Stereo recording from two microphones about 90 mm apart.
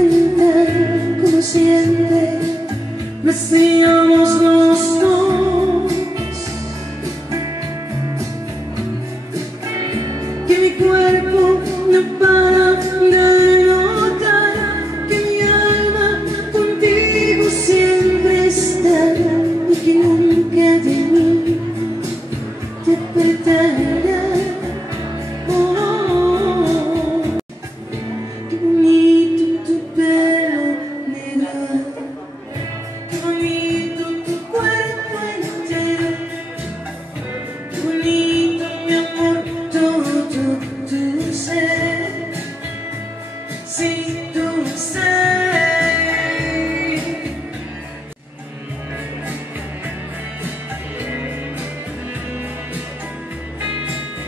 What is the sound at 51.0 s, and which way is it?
Music, 20° right (ahead or behind).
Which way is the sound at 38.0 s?
15° right (ahead or behind).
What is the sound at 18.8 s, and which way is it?
Music, 35° right (ahead or behind).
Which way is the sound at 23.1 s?
40° right (ahead or behind).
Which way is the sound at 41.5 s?
15° right (ahead or behind).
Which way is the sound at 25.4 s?
35° right (ahead or behind).